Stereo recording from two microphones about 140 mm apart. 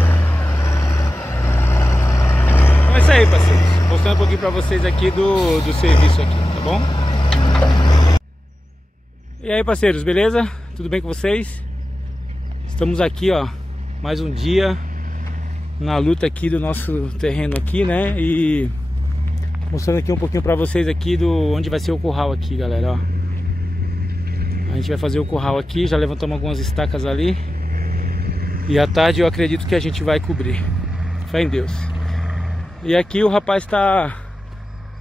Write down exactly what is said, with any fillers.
Então é isso aí, parceiros. Mostrando um pouquinho pra vocês aqui do, do serviço aqui, tá bom? E aí, parceiros, beleza? Tudo bem com vocês? Estamos aqui, ó, mais um dia na luta aqui do nosso terreno aqui, né? E mostrando aqui um pouquinho pra vocês aqui do onde vai ser o curral aqui, galera, ó. A gente vai fazer o curral aqui, já levantamos algumas estacas ali. E à tarde eu acredito que a gente vai cobrir. Fé em Deus. E aqui o rapaz tá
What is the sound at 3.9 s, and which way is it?
Speech, 5° left (ahead or behind).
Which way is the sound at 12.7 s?
5° left (ahead or behind).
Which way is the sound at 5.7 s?
40° left (ahead or behind).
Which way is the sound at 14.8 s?
70° right (ahead or behind).